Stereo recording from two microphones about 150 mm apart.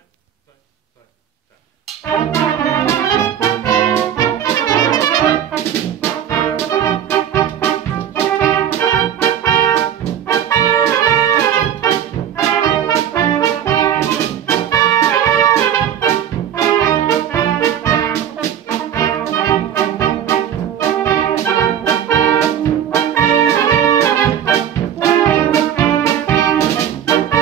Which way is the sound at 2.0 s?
20° left (ahead or behind).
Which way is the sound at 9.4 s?
20° left (ahead or behind).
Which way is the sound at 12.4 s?
25° left (ahead or behind).